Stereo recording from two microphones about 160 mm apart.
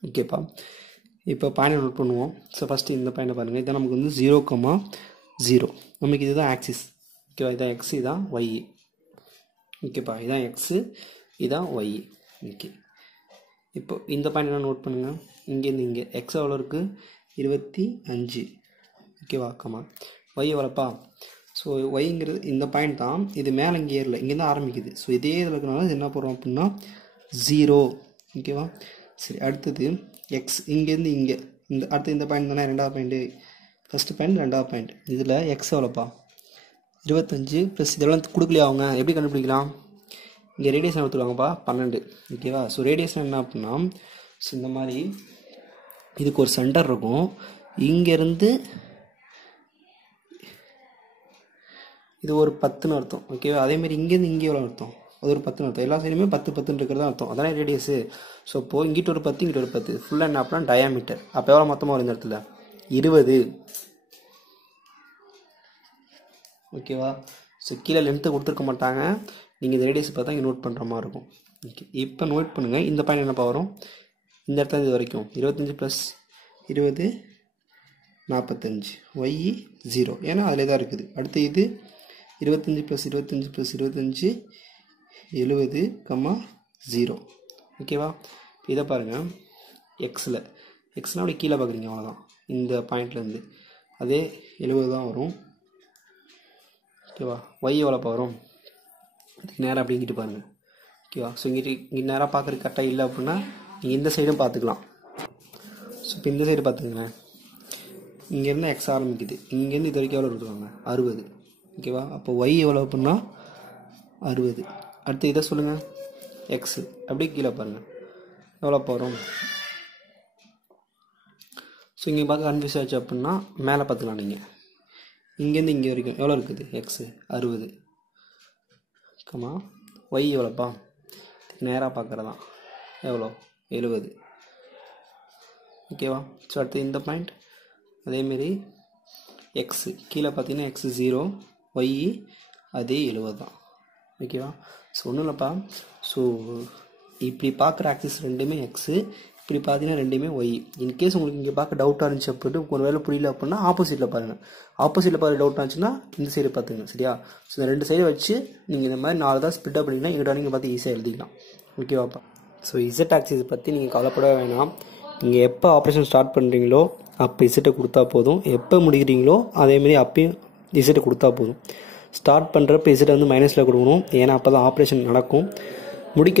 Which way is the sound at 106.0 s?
30° right (ahead or behind).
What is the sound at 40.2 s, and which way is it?
Speech, 40° right (ahead or behind).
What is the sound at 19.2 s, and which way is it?
Speech, 45° right (ahead or behind).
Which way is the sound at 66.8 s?
40° right (ahead or behind).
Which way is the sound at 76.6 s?
55° right (ahead or behind).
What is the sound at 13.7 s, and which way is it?
Speech, 40° right (ahead or behind).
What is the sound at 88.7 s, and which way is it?
Speech, 30° right (ahead or behind).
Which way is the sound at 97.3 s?
30° right (ahead or behind).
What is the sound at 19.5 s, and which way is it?
Speech, 25° right (ahead or behind).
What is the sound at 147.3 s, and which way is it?
Speech, 40° right (ahead or behind).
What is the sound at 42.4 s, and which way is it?
Speech, 40° right (ahead or behind).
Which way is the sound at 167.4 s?
45° left (ahead or behind).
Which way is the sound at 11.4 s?
30° right (ahead or behind).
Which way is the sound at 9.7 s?
40° right (ahead or behind).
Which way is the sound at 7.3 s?
30° right (ahead or behind).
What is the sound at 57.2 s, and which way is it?
Speech, 25° right (ahead or behind).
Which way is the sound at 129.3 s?
20° right (ahead or behind).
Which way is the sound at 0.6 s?
45° right (ahead or behind).